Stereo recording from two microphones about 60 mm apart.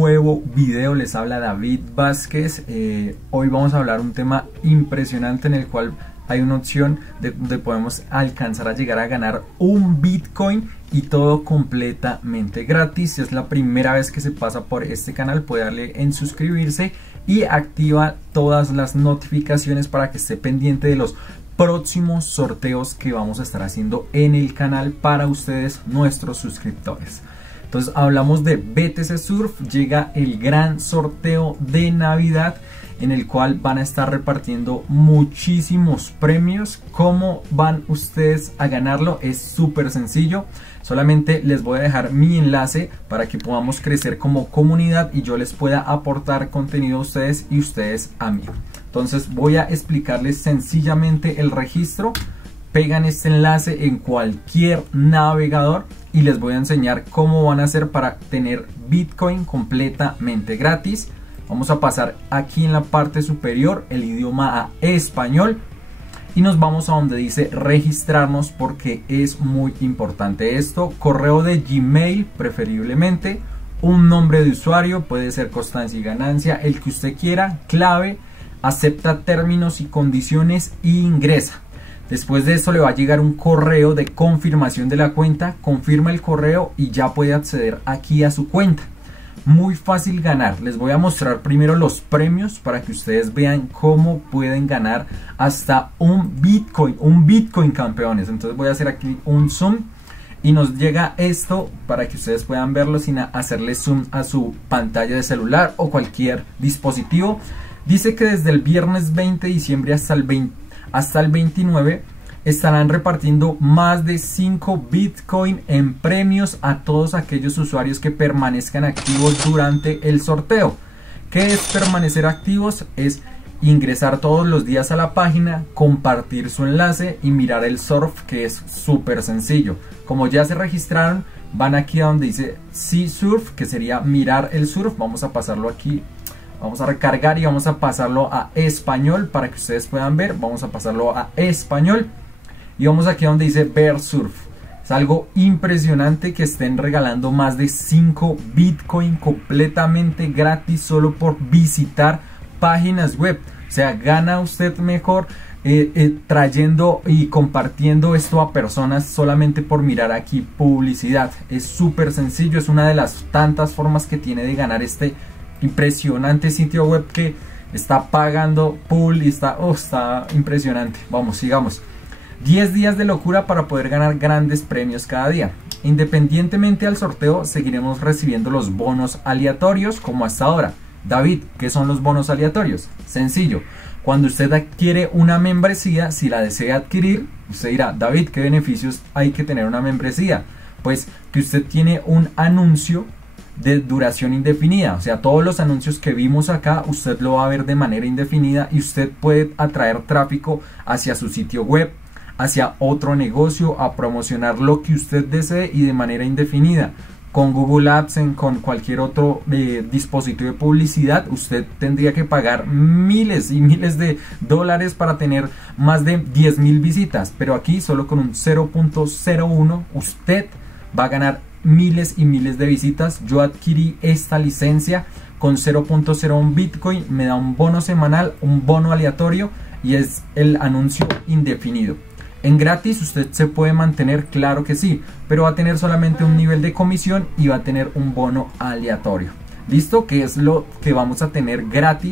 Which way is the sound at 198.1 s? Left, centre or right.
Left.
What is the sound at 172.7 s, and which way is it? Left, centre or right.
Speech, left.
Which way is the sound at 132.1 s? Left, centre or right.
Left.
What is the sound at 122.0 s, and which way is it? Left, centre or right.
Speech, left.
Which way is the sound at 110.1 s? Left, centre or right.
Left.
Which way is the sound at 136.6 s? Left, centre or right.
Left.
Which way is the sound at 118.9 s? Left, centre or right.
Centre.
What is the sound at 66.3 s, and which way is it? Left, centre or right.
Speech, left.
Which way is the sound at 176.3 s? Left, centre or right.
Left.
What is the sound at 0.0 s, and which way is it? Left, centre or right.
Speech, left.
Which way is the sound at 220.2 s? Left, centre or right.
Left.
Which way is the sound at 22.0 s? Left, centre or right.
Left.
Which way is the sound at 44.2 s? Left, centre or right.
Left.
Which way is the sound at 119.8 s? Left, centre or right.
Left.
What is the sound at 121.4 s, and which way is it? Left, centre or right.
Speech, centre.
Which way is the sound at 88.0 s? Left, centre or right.
Left.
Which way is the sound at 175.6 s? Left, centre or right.
Left.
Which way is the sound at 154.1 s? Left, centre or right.
Left.